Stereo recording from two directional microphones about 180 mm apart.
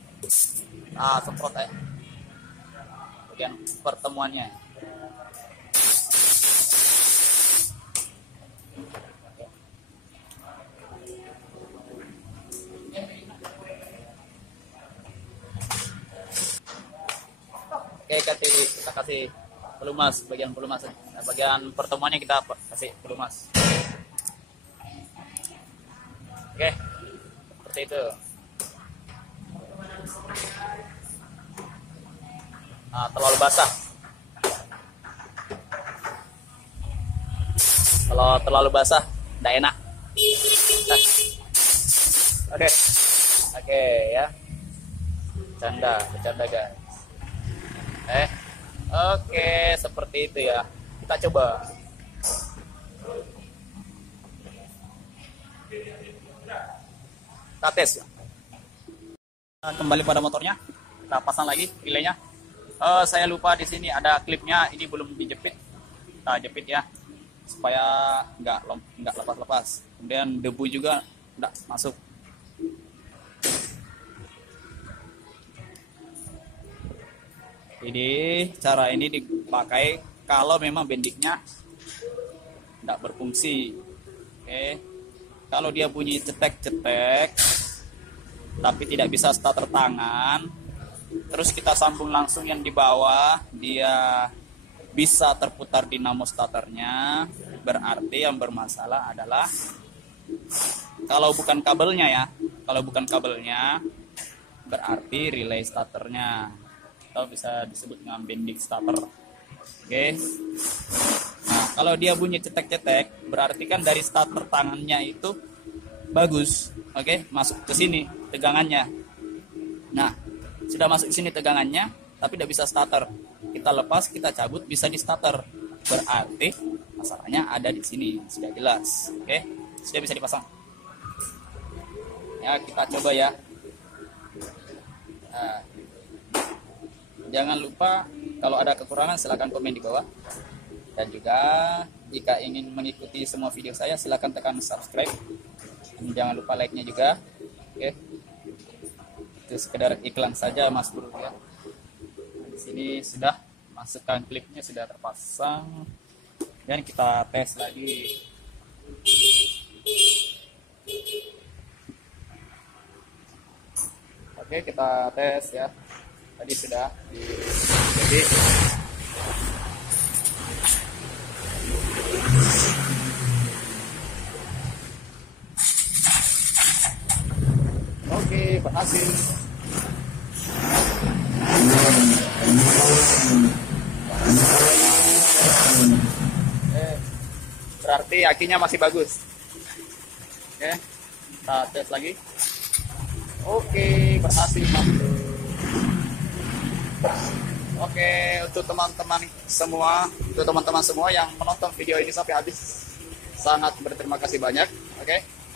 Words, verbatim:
Nah, semprot ya bagian pertemuannya. Oke, kita kasih pelumas bagian pelumas. Nah, bagian pertemuannya kita kasih pelumas. Oke, seperti itu. Nah, terlalu basah. Kalau terlalu basah, tidak enak. Nah. Oke, oke ya. Bercanda, bercanda guys. Eh, oke, seperti itu ya. Kita coba. Kita tes. Kembali pada motornya, kita pasang lagi relaynya. Uh, saya lupa di sini ada klipnya, ini belum dijepit. Kita jepit ya, supaya nggak nggak lepas-lepas. Kemudian debu juga nggak masuk. Jadi cara ini dipakai kalau memang bendiknya tidak berfungsi. Oke, kalau dia bunyi cetek-cetek tapi tidak bisa starter tangan, terus kita sambung langsung yang di bawah, dia bisa terputar dinamo starternya. Berarti yang bermasalah adalah kalau bukan kabelnya ya, kalau bukan kabelnya berarti relay starternya, atau bisa disebut dengan bendik starter. Oke. Nah, kalau dia bunyi cetek-cetek, berarti kan dari starter tangannya itu bagus. Oke, masuk ke sini tegangannya. Nah, sudah masuk ke sini tegangannya, tapi tidak bisa starter. Kita lepas, kita cabut, bisa di starter. Berarti masalahnya ada di sini, sudah jelas. Oke, sudah bisa dipasang. Ya, kita coba ya. Nah, jangan lupa kalau ada kekurangan silahkan komen di bawah. Dan juga jika ingin mengikuti semua video saya silahkan tekan subscribe. Dan jangan lupa like-nya juga. Oke. Itu sekedar iklan saja Mas Bro ya. Di sini sudah masukkan klipnya, sudah terpasang. Dan kita tes lagi. Oke, kita tes ya. Tadi sudah di, jadi oke, berhasil. Eh, berarti akinya masih bagus. Oke, kita tes lagi. Oke, berhasil Mas. Oke, untuk teman-teman semua, untuk teman-teman semua yang menonton video ini sampai habis, sangat berterima kasih banyak. Oke.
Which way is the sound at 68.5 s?
30° right (ahead or behind).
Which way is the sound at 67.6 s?
30° right (ahead or behind).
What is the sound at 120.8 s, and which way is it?
Speech, 40° right (ahead or behind).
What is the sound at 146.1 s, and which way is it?
A man's voice, 35° right (ahead or behind).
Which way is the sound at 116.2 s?
40° right (ahead or behind).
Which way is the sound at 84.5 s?
35° right (ahead or behind).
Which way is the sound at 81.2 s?
20° right (ahead or behind).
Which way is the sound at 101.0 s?
35° right (ahead or behind).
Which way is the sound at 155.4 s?
30° right (ahead or behind).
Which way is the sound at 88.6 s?
35° right (ahead or behind).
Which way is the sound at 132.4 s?
35° right (ahead or behind).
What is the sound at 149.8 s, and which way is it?
A man's voice, 35° right (ahead or behind).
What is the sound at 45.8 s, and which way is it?
A man's voice, 15° right (ahead or behind).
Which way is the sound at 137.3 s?
40° right (ahead or behind).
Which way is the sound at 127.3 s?
35° right (ahead or behind).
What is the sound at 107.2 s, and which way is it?
Speech, 25° right (ahead or behind).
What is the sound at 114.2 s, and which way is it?
Music, 30° right (ahead or behind).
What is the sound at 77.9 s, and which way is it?
Speech, 30° right (ahead or behind).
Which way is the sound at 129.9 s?
40° right (ahead or behind).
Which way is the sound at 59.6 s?
25° right (ahead or behind).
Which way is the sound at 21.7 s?
5° right (ahead or behind).